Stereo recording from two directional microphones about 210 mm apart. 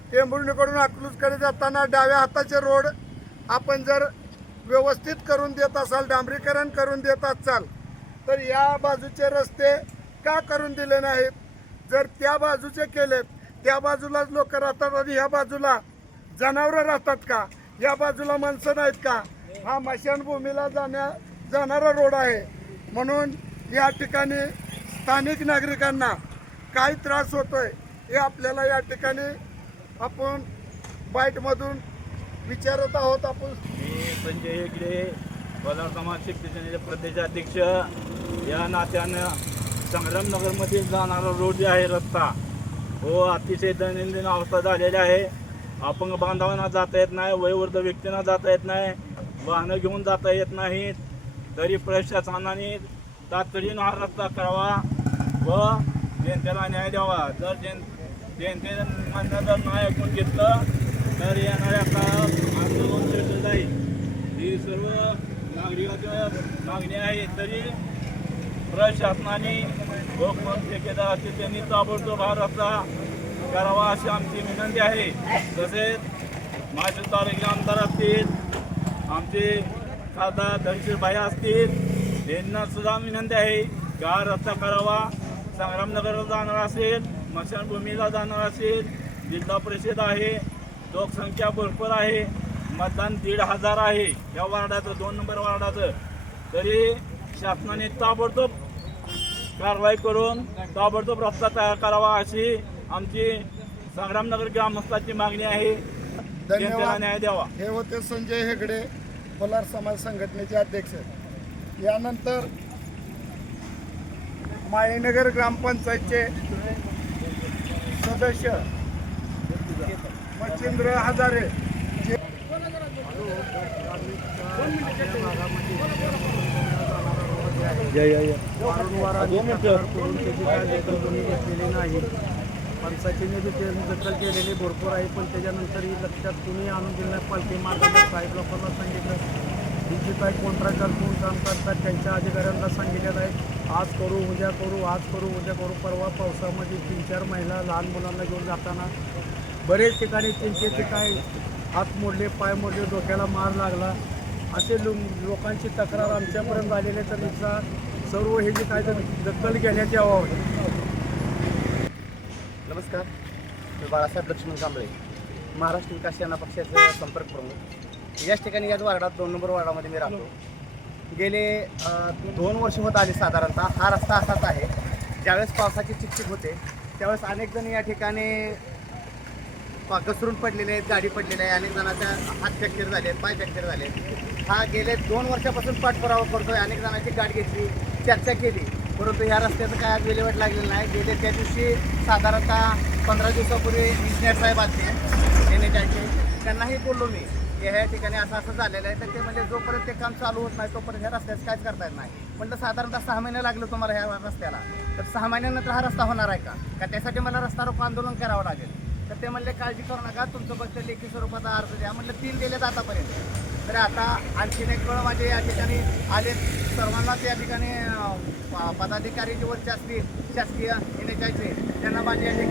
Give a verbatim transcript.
टेंभुर्णीकडून अकलूजकडे जाताना डाव्या हाताचे रोड आपण जर व्यवस्थित करून देत असाल, डांबरीकरण करून देत असाल, तर या बाजूचे रस्ते का करून दिले नाहीत? जर त्या बाजूचे केलेत, त्या बाजूलाच लोक राहतात आणि ह्या बाजूला जनावरं राहतात का? या बाजूला माणसं नाहीत का? हा मशानभूमीला जाण्या जाणारा रोड आहे. म्हणून या ठिकाणी स्थानिक नागरिकांना काय त्रास होतोय हे आपल्याला या ठिकाणी आपण बाईटमधून विचारत आहोत. आपण मी संजय हेगडे, बलार समाज शक्ती सेनेचे प्रदेशाध्यक्ष. या नात्यानं संग्रामनगरमध्ये जाणारा रोड जे आहे रस्ता हो अतिशय दैनंदिन अवस्था झालेली आहे. अपंग बांधवांना जाता येत नाही, वयोवृद्ध व्यक्तींना जाता येत नाही, वाहनं घेऊन जाता येत नाहीत. तरी प्रशासनाने तातडीनं हा रस्ता करावा व जनतेला न्याय द्यावा. जर जन जनतेने म्हणणं जर नाही ऐकून घेतलं तर येणाऱ्या काळात आंदोलन केलं जाईल. ही सर्व नागरिकांच्या मागणी आहे. तरी प्रशासनाने व ठेकेदार असतील त्यांनी ताबडतोब हा रस्ता करावा अशी आमची विनंती आहे. तसेच माझे तालुके आमदार असतील, आमचे खासदार धनशीरभाई असतील, यांना सुद्धा विनंती आहे की हा रस्ता करावा. संग्रामनगरला जाणार असेल, स्मशानभूमीला जाणार असेल, जिल्हा परिषद आहे, लोकसंख्या भरपूर आहे, मतदान दीड हजार आहे या वार्डाचं, दोन नंबर वार्डाचं. तरी शासनाने ताबडतोब कारवाई करून ताबडतोब रस्ता तयार करावा अशी आमची संग्रामनगर ग्रामस्थांची मागणी आहे. जनतेला न्याय द्यावा. हे होते संजय हेगडे, बलार समाज संघटनेचे अध्यक्ष. यानंतर माळीनगर ग्रामपंचायतचे सदस्य मच्छिंद्र हजारे जे वारंवार करून त्याची काय दखल कोणी घेतलेली नाही. पंचायतीने बी ते दखल केलेली भरपूर आहे, पण त्याच्यानंतरही लक्षात कुणी आणून दिलं नाही. पालखी मार्गाने साहेब लोकांना सांगितलं, जी काही कॉन्ट्रॅक्टर कोण काम करतात त्यांच्या अधिकाऱ्यांना सांगितलेलं आहे आज करू उद्या करू आज करू उद्या करू. परवा पावसामध्ये तीन चार महिला लहान मुलांना घेऊन जाताना बरेच ठिकाणी त्यांचे ते काय हात मोडले, पाय मोडले, डोक्याला मार लागला असे लो लोकांची तक्रार आमच्यापर्यंत आलेली. तर तिचा सर्व हे जे काय दखल घेण्यात यावं. नमस्कार, मी बाळासाहेब लक्ष्मण कांबळे, महाराष्ट्र विकास सेना पक्षाचे संपर्क प्रमुख. याच ठिकाणी याच वार्डात दोन नंबर वार्डामध्ये मी राहतो. गेले दोन वर्ष होत आली साधारणतः हा रस्ता असाच आहे. ज्यावेळेस पावसाची चिकचिक होते त्यावेळेस अनेक जण या ठिकाणी घसरून पडलेले आहेत, गाडी पडलेली आहे, अनेक जणांच्या हात फ्रॅक्चर झाले आहेत, पाय फ्रॅक्चर झाले आहेत. हा गेले दोन वर्षापासून पाठपुरावा करतो आहे. अनेक जणांची गाडी घेतली, चर्चा केली, परंतु ह्या रस्त्याचं काय आज विल्हेवाट लागलेलं नाही. गेले त्या दिवशी साधारणतः पंधरा दिवसापूर्वी इंजिनियर साहेब आले एन एच आयचे, त्यांनाही बोललो मी की ह्या ठिकाणी असं असं झालेलं आहे. तर ते म्हणजे जोपर्यंत ते काम चालू होत नाही तोपर्यंत ह्या रस्त्याचं काहीच करता येत नाही. म्हटलं साधारणतः सहा महिने लागले तुम्हाला ह्या रस्त्याला, तर सहा महिन्यानंतर हा रस्ता होणार आहे का? का त्यासाठी मला रस्ता रोको आंदोलन करावं लागेल? तर ते म्हणले काळजी करू नका, तुमचं फक्त लेखी स्वरूपाचा अर्ज द्या. म्हटलं तीन दिलेत आतापर्यंत. तर आता आणखीन एक वेळ माझे या ठिकाणी आले, सर्वांनाच या ठिकाणी पदाधिकारी जे वरचे असतील शासकीय एन एच आयचे त्यांना माझे या ठिकाणी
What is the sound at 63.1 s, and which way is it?
Vehicle, 35° right (ahead or behind).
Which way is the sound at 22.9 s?
10° left (ahead or behind).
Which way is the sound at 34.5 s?
5° left (ahead or behind).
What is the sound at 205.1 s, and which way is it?
Speech, 10° left (ahead or behind).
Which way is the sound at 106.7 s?
Centre (ahead or behind).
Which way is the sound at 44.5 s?
15° left (ahead or behind).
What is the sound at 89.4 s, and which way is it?
Speech, 15° left (ahead or behind).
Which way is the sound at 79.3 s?
10° left (ahead or behind).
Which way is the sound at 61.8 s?
50° right (ahead or behind).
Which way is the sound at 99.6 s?
10° left (ahead or behind).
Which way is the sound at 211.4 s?
10° left (ahead or behind).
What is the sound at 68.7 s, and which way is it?
Speech, 5° left (ahead or behind).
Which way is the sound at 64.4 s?
45° right (ahead or behind).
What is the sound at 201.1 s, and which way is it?
Speech, 5° left (ahead or behind).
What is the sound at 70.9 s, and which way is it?
Speech, 5° left (ahead or behind).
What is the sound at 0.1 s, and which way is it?
Speech, 10° left (ahead or behind).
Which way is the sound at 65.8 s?
10° right (ahead or behind).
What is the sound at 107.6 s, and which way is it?
Speech, 5° right (ahead or behind).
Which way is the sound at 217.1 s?
10° left (ahead or behind).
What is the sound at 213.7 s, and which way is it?
Speech, 10° left (ahead or behind).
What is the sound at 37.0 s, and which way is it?
Speech, 10° left (ahead or behind).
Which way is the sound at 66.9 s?
Centre (ahead or behind).